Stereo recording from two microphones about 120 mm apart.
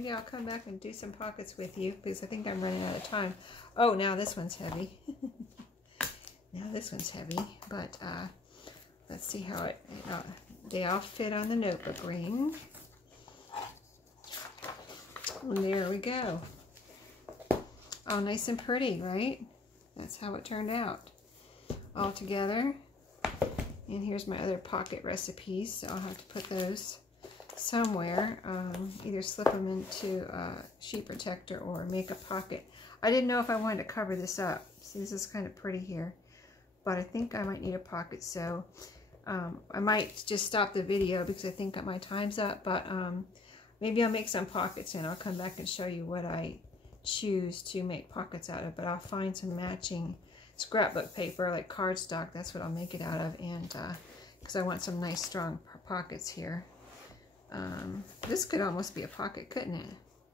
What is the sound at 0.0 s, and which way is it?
Speech, 40° left (ahead or behind).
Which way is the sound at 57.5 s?
30° left (ahead or behind).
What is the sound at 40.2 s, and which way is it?
Speech, 45° left (ahead or behind).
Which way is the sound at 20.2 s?
55° left (ahead or behind).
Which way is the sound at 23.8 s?
50° left (ahead or behind).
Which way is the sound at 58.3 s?
35° left (ahead or behind).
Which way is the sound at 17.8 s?
35° left (ahead or behind).